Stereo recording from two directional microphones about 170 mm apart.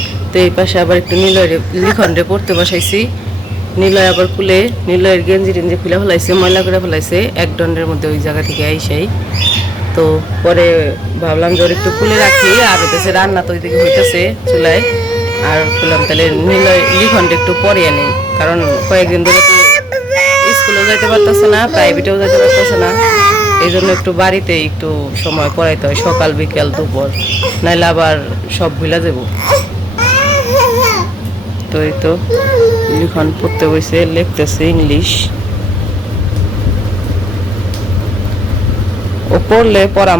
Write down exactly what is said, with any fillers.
তো এই পাশে আবার একটু নিলয়ের লিখনরে পড়তে বসাইছি। নিলয় আবার খুলে নিলয়ের গেঞ্জি টেঞ্জি খুলে ফেলাইছে, ময়লা করে ফেলাইছে এক দণ্ডের মধ্যে ওই জায়গা থেকে আইসাই। তো পরে ভাবলাম যে ওর একটু খুলে রাখি, আর হইতেছে রান্না তো ওইদিকে হইতেছে চুলায়, আর খুললাম তাহলে নিলয় লিখনটা একটু পরে আনি, কারণ কয়েকদিন ধরে তো স্কুলেও যাইতে পারতেছে না, প্রাইভেটেও যাইতে পারতেছে না, এই জন্য একটু বাড়িতে একটু সময় পড়াইতে হয়, সকাল বিকেল দুপুর, নাইলে আবার সব ভুলা যাব। তো এই তো লিখন পড়তে বসে লিখতেছে ইংলিশ। ও পড়লে পড়া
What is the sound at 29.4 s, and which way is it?
Baby cry, 30° left (ahead or behind).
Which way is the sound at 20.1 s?
Centre (ahead or behind).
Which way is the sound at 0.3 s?
5° right (ahead or behind).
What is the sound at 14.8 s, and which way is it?
Baby cry, 20° left (ahead or behind).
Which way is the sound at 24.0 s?
Centre (ahead or behind).